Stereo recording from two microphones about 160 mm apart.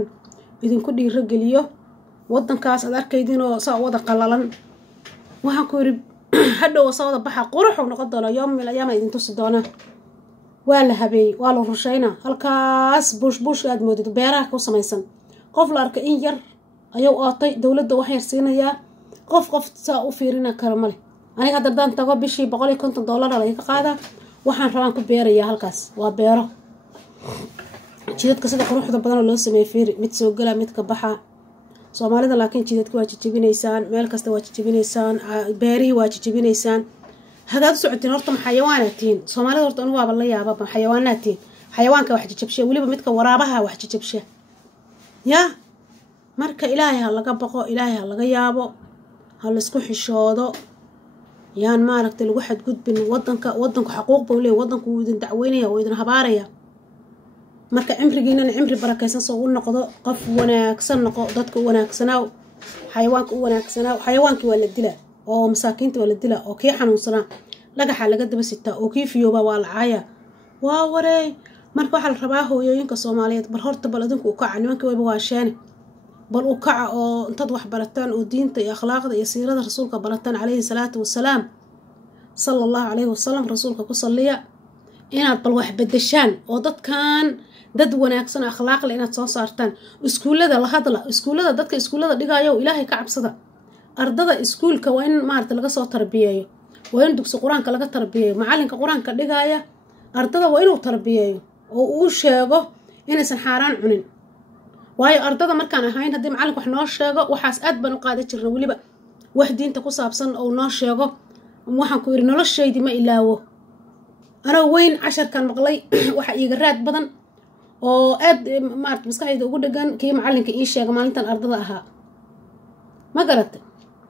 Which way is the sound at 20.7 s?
15° left (ahead or behind).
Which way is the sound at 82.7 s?
15° left (ahead or behind).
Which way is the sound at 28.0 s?
20° left (ahead or behind).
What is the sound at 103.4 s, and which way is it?
A woman's voice, 20° left (ahead or behind).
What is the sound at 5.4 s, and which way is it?
A woman's voice, 5° right (ahead or behind).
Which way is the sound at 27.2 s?
15° left (ahead or behind).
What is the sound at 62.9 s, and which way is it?
Speech, 10° left (ahead or behind).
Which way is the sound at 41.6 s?
5° left (ahead or behind).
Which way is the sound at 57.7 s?
15° left (ahead or behind).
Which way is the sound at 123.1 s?
10° left (ahead or behind).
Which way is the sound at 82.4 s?
15° left (ahead or behind).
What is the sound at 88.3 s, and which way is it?
A woman's voice, 10° left (ahead or behind).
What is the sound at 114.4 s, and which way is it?
A woman's voice, 15° left (ahead or behind).